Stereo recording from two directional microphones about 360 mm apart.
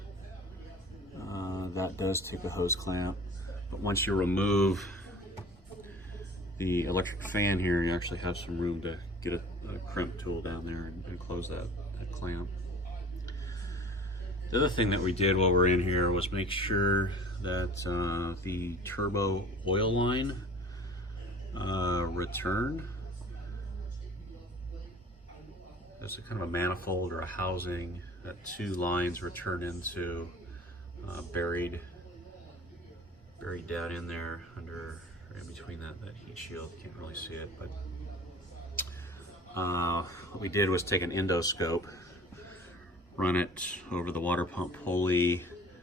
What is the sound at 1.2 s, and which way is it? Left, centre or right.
Speech, centre.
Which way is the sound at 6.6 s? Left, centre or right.
Centre.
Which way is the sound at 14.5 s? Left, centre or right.
Centre.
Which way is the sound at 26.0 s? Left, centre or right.
Centre.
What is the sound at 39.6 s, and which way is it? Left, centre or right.
Speech, centre.